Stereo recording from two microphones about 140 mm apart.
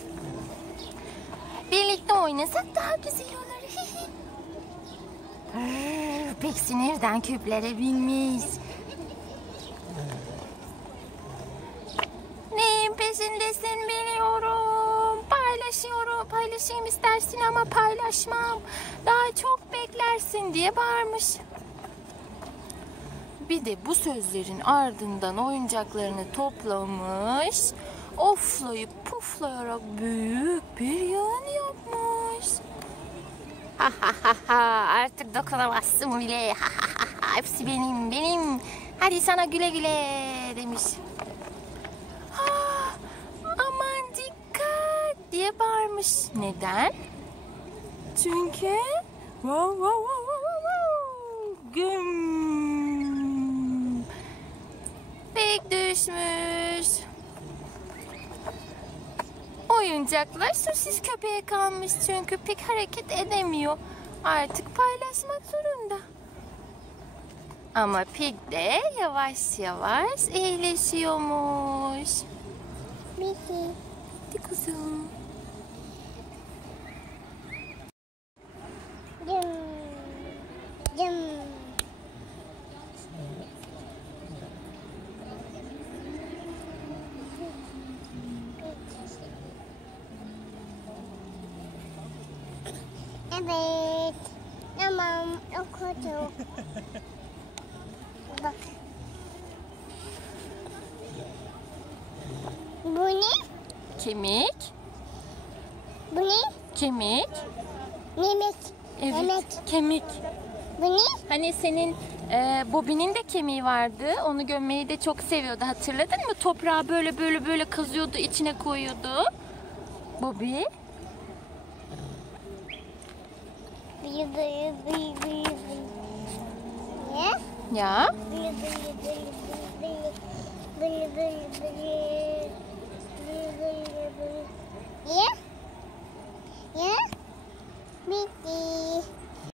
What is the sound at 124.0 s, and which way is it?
Child singing, 40° left (ahead or behind).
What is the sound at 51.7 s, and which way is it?
Speech, 15° left (ahead or behind).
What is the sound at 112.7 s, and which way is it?
Speech, 15° left (ahead or behind).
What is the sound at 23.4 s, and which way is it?
A woman's voice, 5° left (ahead or behind).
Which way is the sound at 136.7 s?
60° left (ahead or behind).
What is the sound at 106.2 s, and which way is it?
Speech, 30° left (ahead or behind).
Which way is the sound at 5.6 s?
Centre (ahead or behind).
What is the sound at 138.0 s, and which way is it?
Child singing, 35° left (ahead or behind).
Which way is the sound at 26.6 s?
20° right (ahead or behind).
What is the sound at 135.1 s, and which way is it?
A child's voice, 50° left (ahead or behind).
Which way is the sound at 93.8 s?
40° left (ahead or behind).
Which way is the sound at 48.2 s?
5° left (ahead or behind).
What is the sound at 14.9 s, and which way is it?
Female singing, 5° right (ahead or behind).